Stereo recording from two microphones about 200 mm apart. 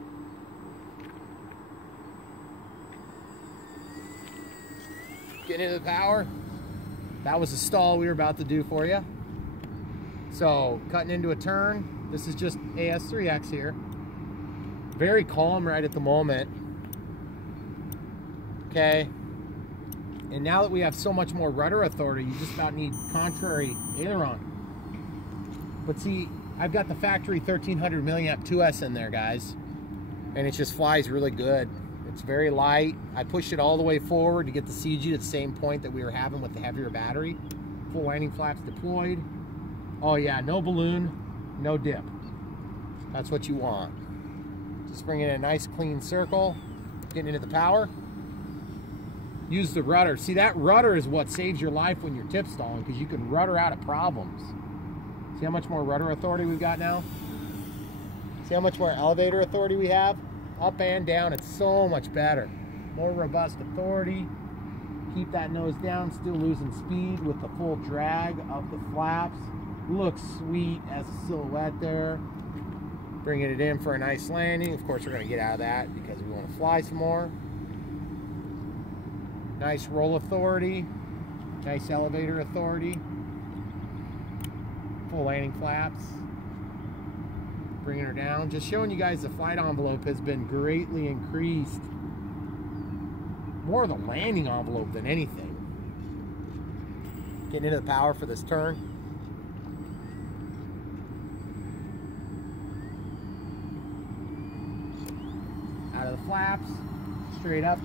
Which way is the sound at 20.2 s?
55° left (ahead or behind).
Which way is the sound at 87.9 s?
55° left (ahead or behind).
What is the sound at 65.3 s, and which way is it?
Speech, 20° left (ahead or behind).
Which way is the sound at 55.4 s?
25° left (ahead or behind).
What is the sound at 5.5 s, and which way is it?
Speech, 50° left (ahead or behind).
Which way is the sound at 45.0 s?
45° left (ahead or behind).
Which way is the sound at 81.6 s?
40° left (ahead or behind).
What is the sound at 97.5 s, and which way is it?
Speech, 30° left (ahead or behind).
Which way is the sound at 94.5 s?
45° left (ahead or behind).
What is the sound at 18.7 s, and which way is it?
Speech, 55° left (ahead or behind).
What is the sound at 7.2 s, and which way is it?
Speech, 50° left (ahead or behind).